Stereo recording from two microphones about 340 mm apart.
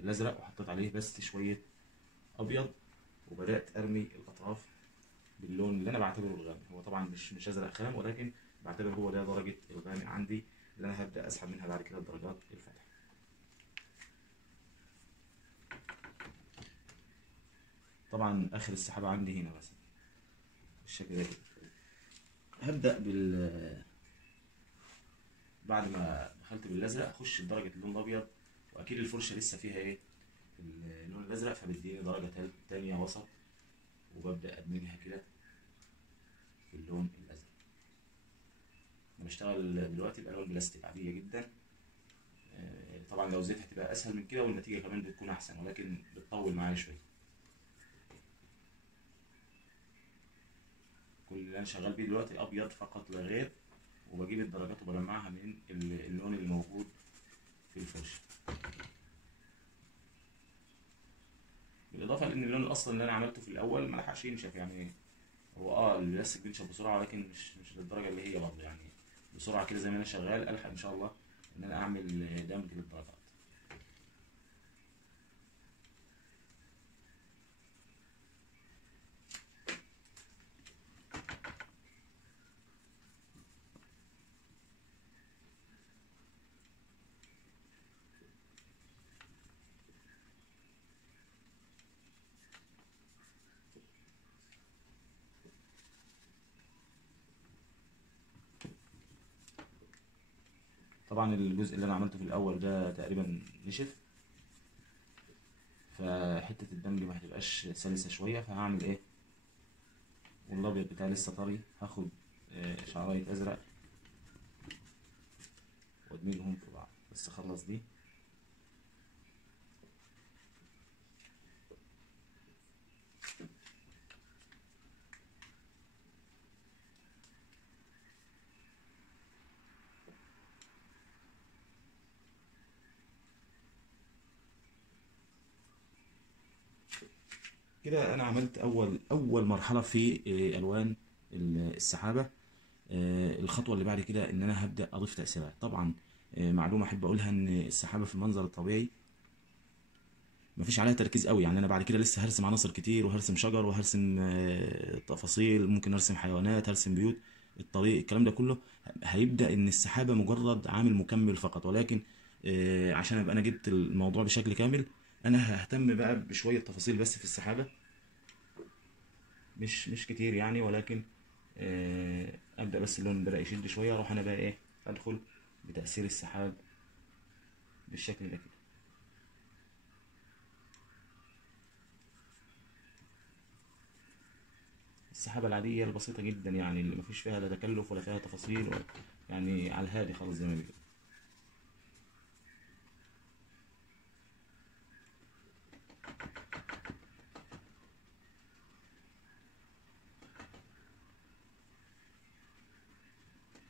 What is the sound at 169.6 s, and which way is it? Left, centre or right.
A man's voice, right.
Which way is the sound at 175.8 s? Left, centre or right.
Right.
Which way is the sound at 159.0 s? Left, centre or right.
Centre.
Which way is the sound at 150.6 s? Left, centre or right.
Centre.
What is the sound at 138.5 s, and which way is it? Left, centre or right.
Speech, centre.